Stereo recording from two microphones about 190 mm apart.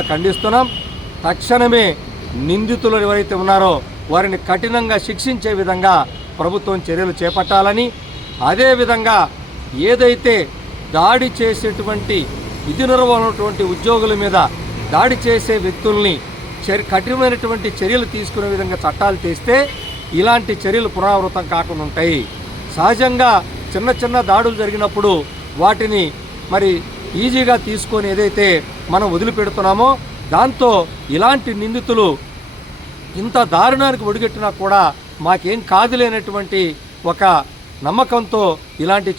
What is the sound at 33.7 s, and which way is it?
Speech, 10° right (ahead or behind).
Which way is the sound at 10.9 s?
10° right (ahead or behind).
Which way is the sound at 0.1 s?
10° right (ahead or behind).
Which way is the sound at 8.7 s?
5° right (ahead or behind).